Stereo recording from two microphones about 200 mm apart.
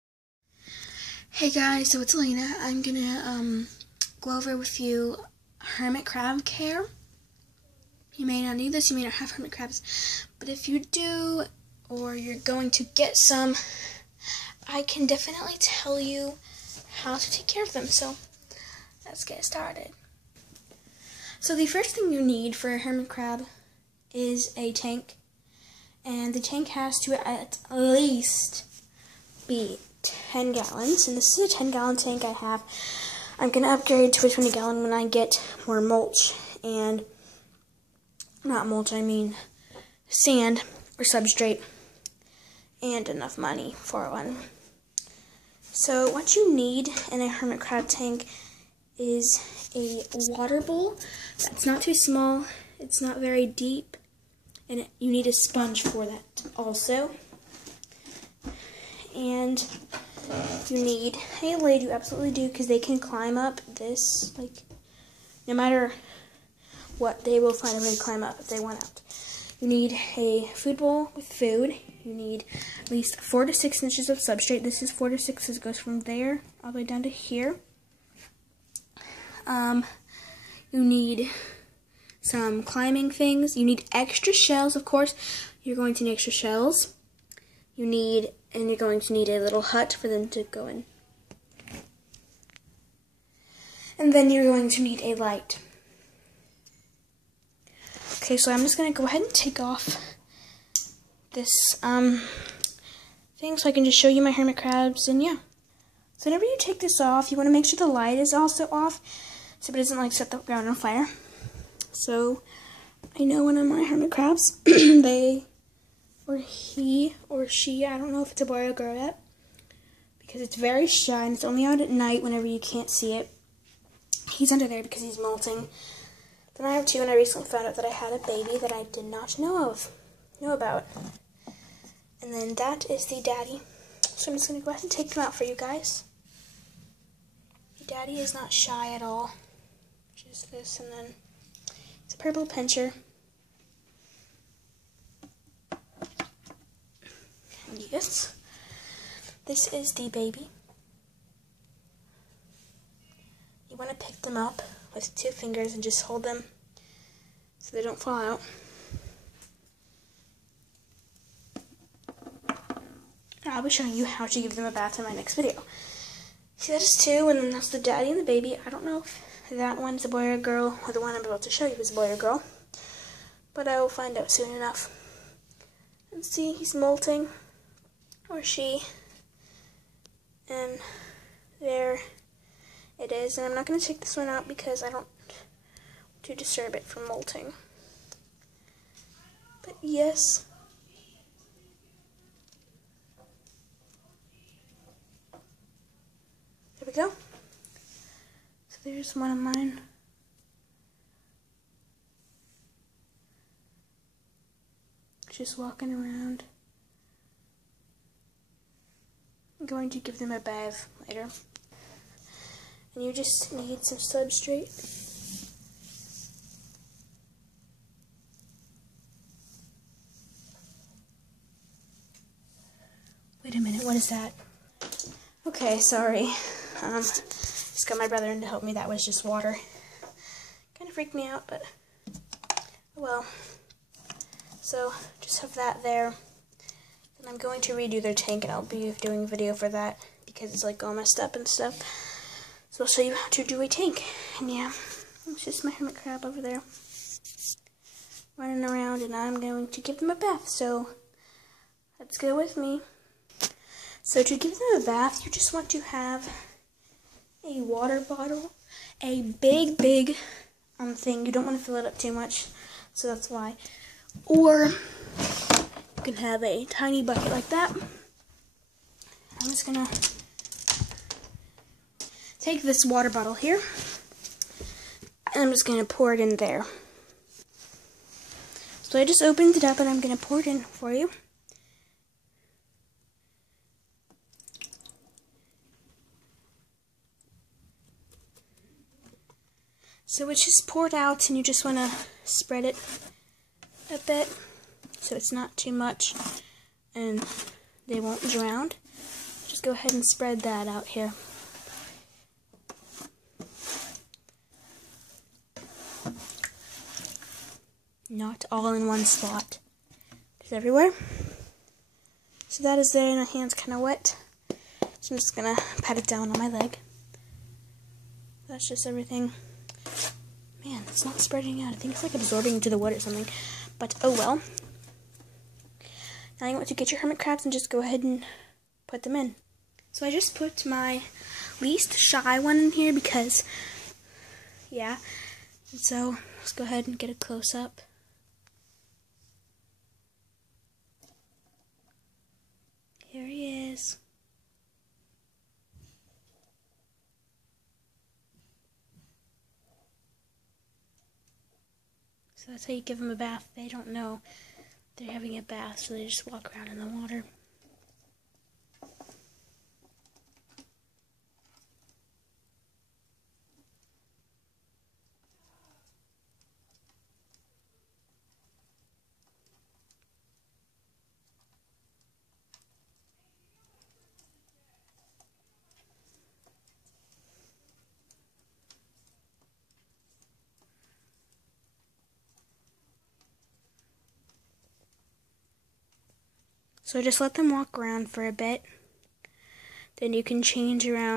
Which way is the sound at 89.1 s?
50° left (ahead or behind).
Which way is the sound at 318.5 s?
5° right (ahead or behind).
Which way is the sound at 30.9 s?
30° left (ahead or behind).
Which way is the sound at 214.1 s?
15° left (ahead or behind).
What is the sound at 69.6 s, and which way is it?
Speech, 15° left (ahead or behind).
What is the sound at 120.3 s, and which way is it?
A woman's voice, 10° left (ahead or behind).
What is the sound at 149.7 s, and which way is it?
A woman's voice, 10° left (ahead or behind).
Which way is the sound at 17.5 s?
5° left (ahead or behind).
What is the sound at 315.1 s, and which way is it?
Speech, centre (ahead or behind).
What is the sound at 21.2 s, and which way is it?
Speech, centre (ahead or behind).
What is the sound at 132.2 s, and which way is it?
Speech, centre (ahead or behind).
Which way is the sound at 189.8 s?
Centre (ahead or behind).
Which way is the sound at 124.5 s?
30° left (ahead or behind).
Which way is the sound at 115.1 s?
Centre (ahead or behind).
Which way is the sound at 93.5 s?
15° left (ahead or behind).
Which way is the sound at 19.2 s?
10° left (ahead or behind).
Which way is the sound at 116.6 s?
5° left (ahead or behind).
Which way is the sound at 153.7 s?
10° left (ahead or behind).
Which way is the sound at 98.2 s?
Centre (ahead or behind).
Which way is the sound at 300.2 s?
10° left (ahead or behind).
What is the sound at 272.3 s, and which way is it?
Speech, 5° left (ahead or behind).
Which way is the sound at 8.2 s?
10° left (ahead or behind).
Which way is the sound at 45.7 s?
Centre (ahead or behind).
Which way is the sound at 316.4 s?
Centre (ahead or behind).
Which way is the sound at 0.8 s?
15° left (ahead or behind).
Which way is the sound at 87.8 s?
5° left (ahead or behind).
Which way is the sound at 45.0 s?
5° left (ahead or behind).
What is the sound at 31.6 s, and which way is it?
A woman's voice, 15° left (ahead or behind).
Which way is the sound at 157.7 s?
5° left (ahead or behind).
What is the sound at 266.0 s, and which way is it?
Speech, centre (ahead or behind).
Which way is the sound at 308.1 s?
Centre (ahead or behind).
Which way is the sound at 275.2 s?
5° left (ahead or behind).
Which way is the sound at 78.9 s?
15° left (ahead or behind).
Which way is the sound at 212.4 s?
15° left (ahead or behind).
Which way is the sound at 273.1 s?
15° right (ahead or behind).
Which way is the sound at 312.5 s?
20° right (ahead or behind).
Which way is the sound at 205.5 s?
5° left (ahead or behind).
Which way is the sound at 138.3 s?
10° left (ahead or behind).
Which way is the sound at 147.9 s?
5° left (ahead or behind).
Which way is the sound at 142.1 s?
5° right (ahead or behind).